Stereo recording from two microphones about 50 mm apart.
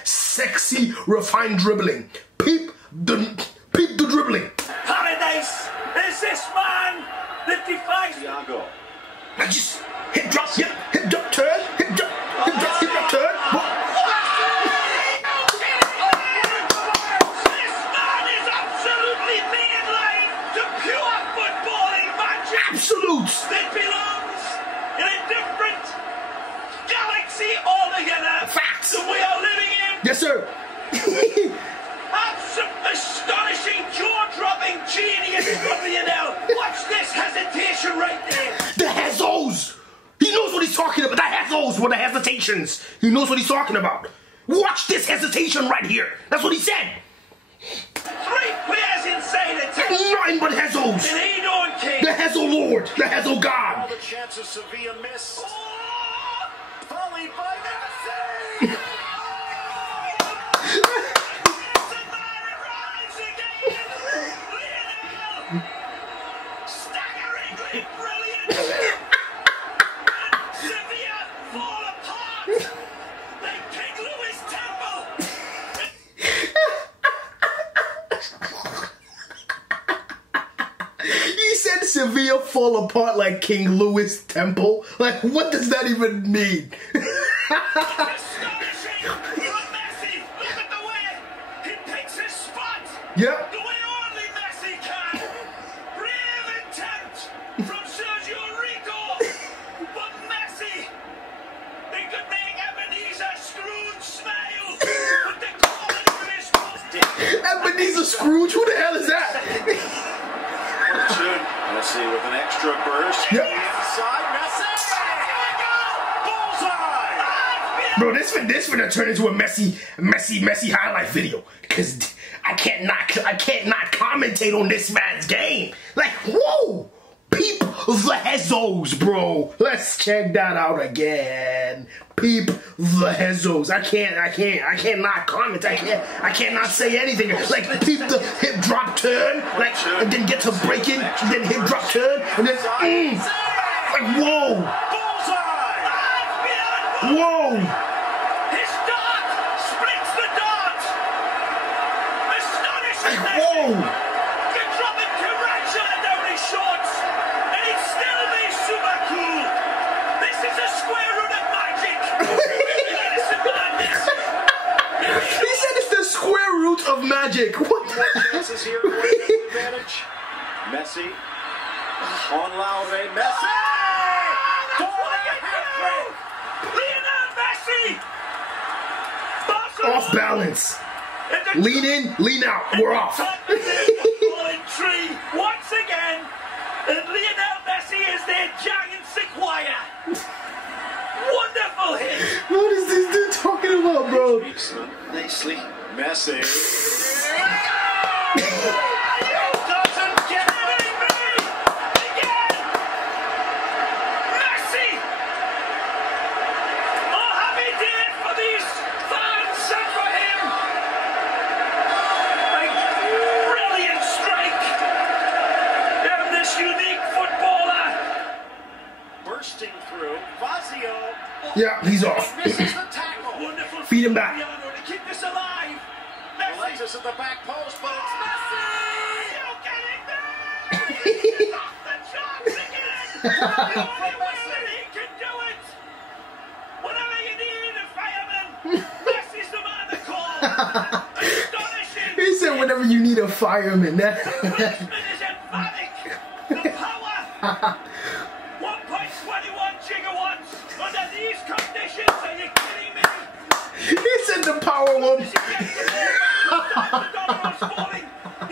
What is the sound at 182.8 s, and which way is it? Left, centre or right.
Chuckle, right.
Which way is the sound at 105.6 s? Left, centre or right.
Right.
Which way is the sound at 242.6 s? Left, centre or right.
Right.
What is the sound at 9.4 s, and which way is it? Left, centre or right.
Speech, right.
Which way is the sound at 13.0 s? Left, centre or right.
Right.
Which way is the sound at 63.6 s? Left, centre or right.
Right.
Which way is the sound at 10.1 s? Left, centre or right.
Right.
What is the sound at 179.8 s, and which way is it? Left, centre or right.
A man's voice, right.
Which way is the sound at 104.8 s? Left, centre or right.
Centre.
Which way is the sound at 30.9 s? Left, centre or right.
Right.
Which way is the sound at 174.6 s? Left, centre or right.
Centre.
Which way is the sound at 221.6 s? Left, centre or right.
Right.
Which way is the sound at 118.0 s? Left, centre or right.
Centre.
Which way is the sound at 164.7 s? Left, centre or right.
Centre.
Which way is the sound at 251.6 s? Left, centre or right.
Right.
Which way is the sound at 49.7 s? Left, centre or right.
Right.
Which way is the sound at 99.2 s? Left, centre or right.
Right.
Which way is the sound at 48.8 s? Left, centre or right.
Centre.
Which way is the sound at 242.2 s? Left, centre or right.
Right.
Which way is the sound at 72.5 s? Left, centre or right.
Right.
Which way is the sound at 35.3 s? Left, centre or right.
Right.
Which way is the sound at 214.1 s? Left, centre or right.
Centre.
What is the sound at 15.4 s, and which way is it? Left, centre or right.
Chop, centre.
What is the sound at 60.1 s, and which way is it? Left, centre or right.
Chop, centre.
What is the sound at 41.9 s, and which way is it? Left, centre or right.
Speech, centre.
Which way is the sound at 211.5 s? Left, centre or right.
Centre.